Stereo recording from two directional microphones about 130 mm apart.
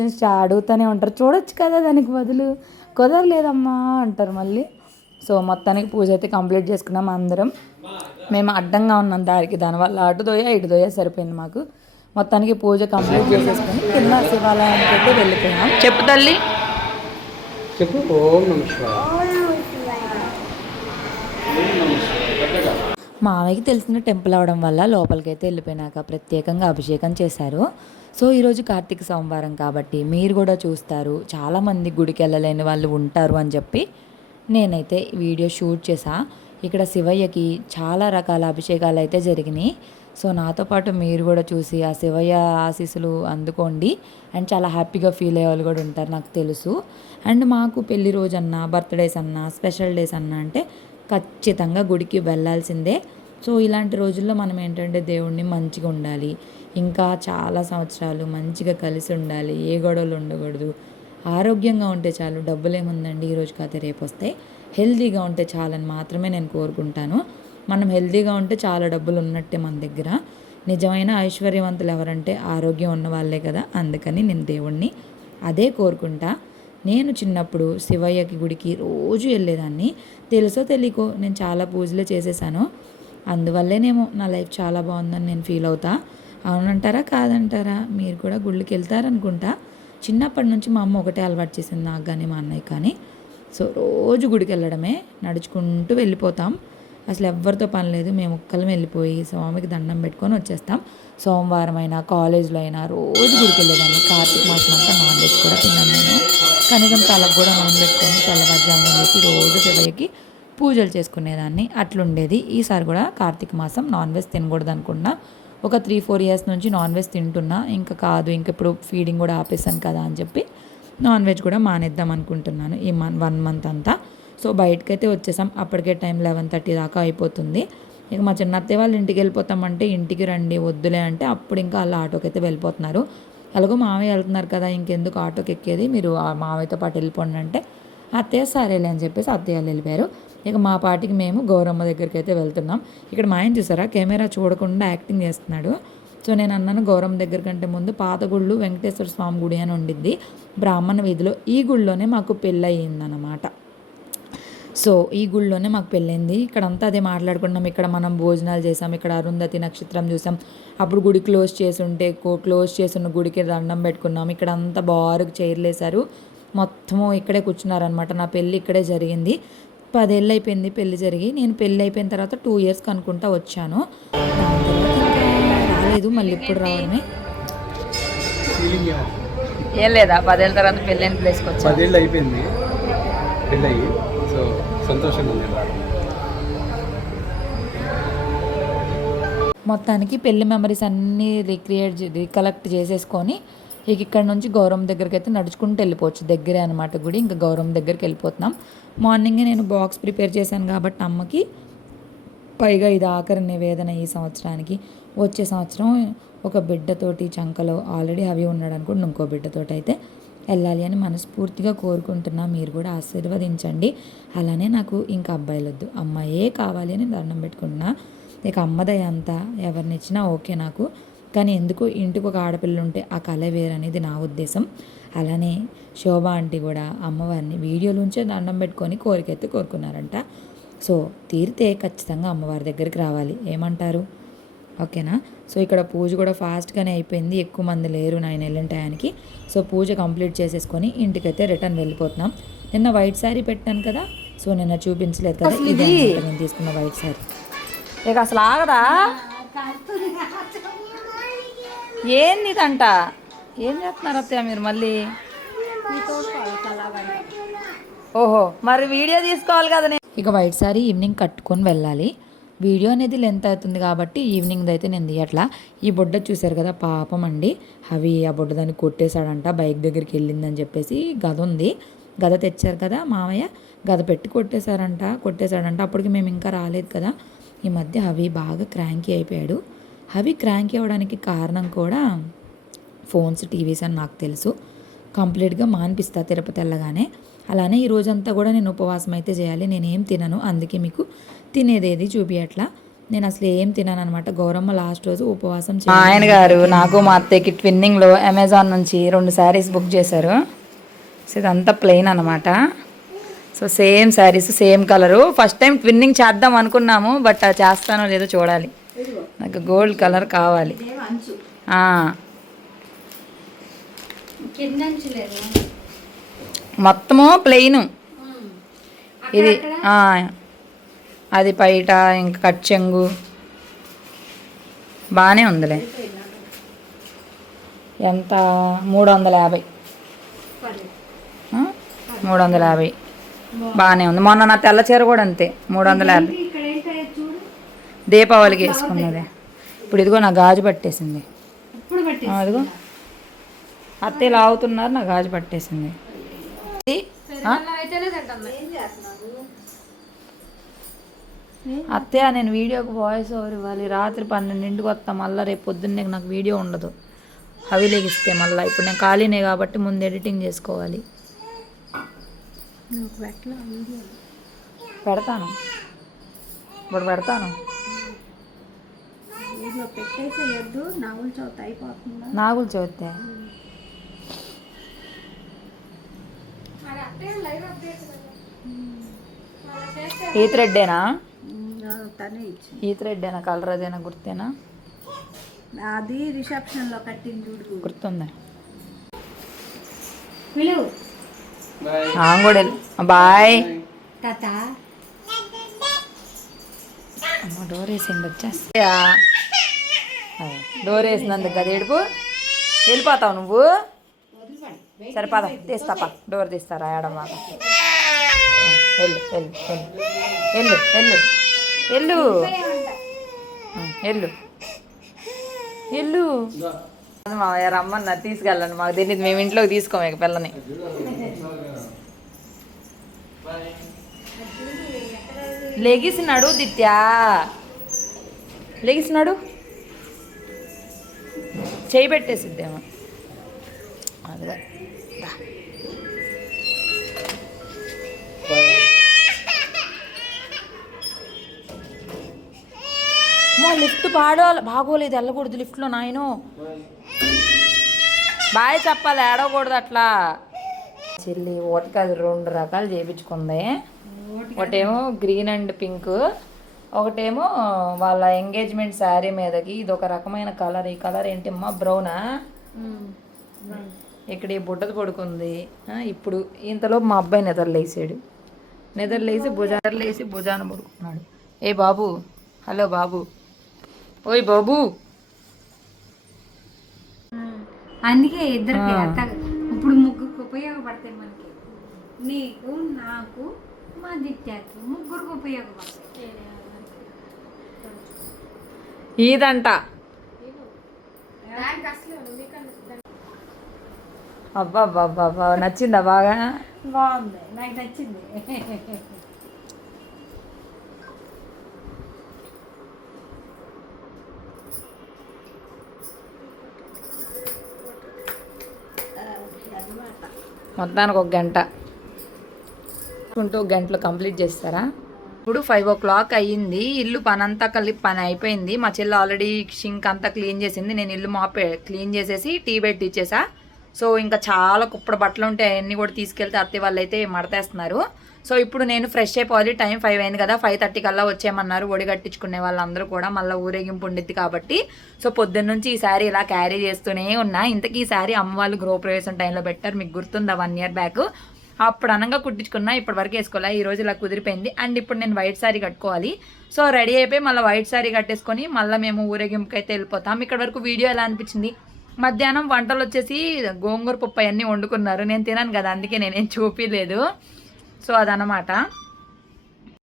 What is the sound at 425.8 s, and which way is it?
Speech, 5° left (ahead or behind).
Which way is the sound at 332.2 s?
5° right (ahead or behind).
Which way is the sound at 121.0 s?
55° left (ahead or behind).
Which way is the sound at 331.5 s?
25° right (ahead or behind).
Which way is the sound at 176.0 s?
55° left (ahead or behind).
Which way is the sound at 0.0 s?
25° left (ahead or behind).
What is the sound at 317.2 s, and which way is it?
A woman's voice, centre (ahead or behind).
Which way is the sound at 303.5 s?
15° right (ahead or behind).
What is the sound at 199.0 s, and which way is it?
A woman's voice, 65° left (ahead or behind).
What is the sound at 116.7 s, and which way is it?
A woman's voice, 55° left (ahead or behind).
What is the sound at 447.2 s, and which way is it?
Baby cry, 20° right (ahead or behind).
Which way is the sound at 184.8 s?
30° left (ahead or behind).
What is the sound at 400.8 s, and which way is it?
Speech, 35° right (ahead or behind).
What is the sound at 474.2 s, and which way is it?
A woman's voice, 5° left (ahead or behind).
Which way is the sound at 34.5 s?
65° left (ahead or behind).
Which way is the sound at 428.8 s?
10° right (ahead or behind).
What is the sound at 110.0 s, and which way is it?
A woman's voice, 70° left (ahead or behind).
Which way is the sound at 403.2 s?
15° right (ahead or behind).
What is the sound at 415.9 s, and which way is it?
A woman's voice, 15° right (ahead or behind).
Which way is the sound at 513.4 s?
35° left (ahead or behind).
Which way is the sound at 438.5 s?
10° right (ahead or behind).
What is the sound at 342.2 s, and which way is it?
Speech, 10° right (ahead or behind).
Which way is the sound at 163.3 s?
55° left (ahead or behind).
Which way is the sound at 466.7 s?
15° left (ahead or behind).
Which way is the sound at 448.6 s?
5° right (ahead or behind).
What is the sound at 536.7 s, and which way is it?
A woman's voice, 10° right (ahead or behind).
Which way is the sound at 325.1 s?
10° right (ahead or behind).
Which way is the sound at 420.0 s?
5° right (ahead or behind).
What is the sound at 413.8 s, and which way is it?
Baby cry, 15° right (ahead or behind).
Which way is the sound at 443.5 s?
15° right (ahead or behind).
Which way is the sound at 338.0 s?
5° right (ahead or behind).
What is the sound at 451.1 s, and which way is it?
A woman's voice, 20° left (ahead or behind).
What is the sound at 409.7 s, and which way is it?
A woman's voice, 15° right (ahead or behind).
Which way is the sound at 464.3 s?
Centre (ahead or behind).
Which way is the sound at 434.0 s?
20° right (ahead or behind).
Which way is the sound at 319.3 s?
10° right (ahead or behind).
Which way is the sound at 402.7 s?
Centre (ahead or behind).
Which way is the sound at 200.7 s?
65° left (ahead or behind).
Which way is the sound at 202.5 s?
60° left (ahead or behind).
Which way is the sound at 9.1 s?
50° left (ahead or behind).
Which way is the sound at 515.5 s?
Centre (ahead or behind).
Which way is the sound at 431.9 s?
10° right (ahead or behind).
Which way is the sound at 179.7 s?
5° left (ahead or behind).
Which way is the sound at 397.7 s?
5° right (ahead or behind).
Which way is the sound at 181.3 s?
30° left (ahead or behind).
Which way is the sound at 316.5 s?
10° right (ahead or behind).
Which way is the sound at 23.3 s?
45° left (ahead or behind).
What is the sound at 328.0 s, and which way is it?
Speech, 45° right (ahead or behind).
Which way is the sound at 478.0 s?
Centre (ahead or behind).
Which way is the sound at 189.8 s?
50° left (ahead or behind).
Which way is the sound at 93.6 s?
55° left (ahead or behind).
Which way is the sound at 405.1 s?
15° right (ahead or behind).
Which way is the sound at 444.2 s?
5° left (ahead or behind).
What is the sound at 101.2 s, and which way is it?
Speech, 55° left (ahead or behind).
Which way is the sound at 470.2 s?
5° right (ahead or behind).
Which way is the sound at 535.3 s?
10° right (ahead or behind).